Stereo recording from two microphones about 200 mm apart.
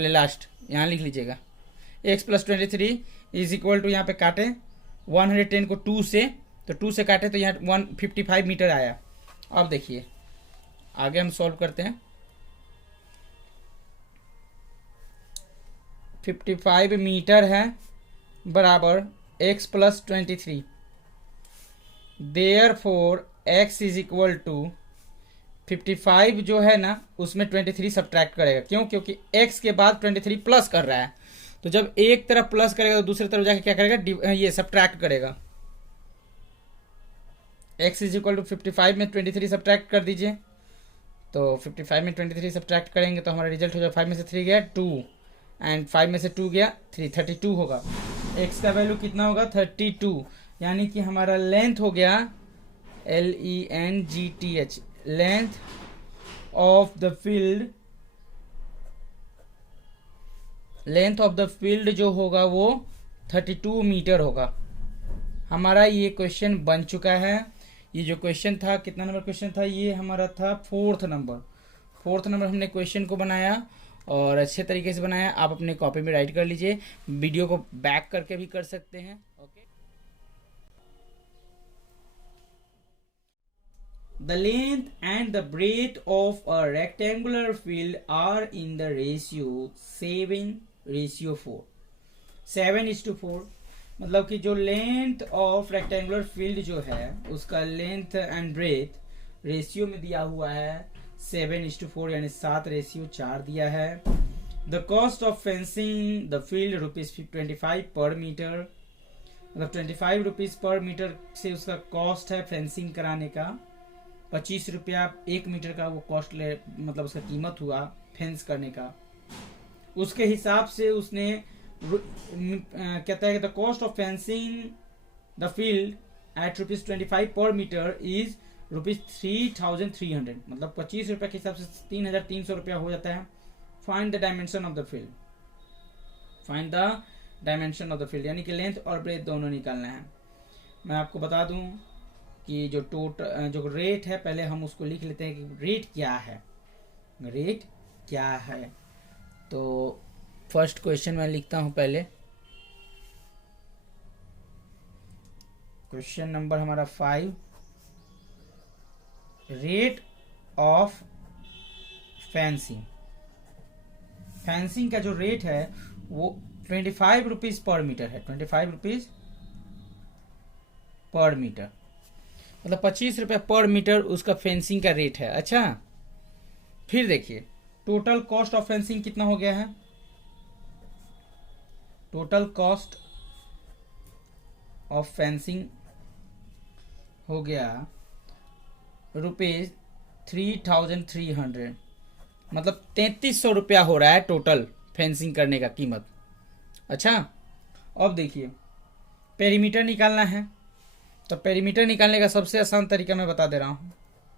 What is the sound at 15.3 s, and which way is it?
Music, 50° right (ahead or behind).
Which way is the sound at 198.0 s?
55° right (ahead or behind).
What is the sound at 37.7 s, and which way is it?
Speech, 50° right (ahead or behind).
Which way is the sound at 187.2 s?
55° right (ahead or behind).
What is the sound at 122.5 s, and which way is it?
Speech, 55° right (ahead or behind).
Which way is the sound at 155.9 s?
55° right (ahead or behind).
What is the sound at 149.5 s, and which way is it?
Speech, 50° right (ahead or behind).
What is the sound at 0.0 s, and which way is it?
Speech, 45° right (ahead or behind).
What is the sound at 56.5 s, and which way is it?
Speech, 50° right (ahead or behind).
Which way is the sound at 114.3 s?
55° right (ahead or behind).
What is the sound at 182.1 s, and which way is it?
Speech, 55° right (ahead or behind).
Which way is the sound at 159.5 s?
55° right (ahead or behind).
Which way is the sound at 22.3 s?
50° right (ahead or behind).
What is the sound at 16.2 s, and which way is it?
Speech, 55° right (ahead or behind).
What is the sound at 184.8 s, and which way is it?
Speech, 55° right (ahead or behind).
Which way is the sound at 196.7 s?
40° right (ahead or behind).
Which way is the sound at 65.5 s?
55° right (ahead or behind).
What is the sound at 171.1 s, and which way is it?
Speech, 50° right (ahead or behind).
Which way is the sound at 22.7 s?
50° right (ahead or behind).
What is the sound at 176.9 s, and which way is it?
Speech, 40° right (ahead or behind).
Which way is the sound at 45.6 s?
50° right (ahead or behind).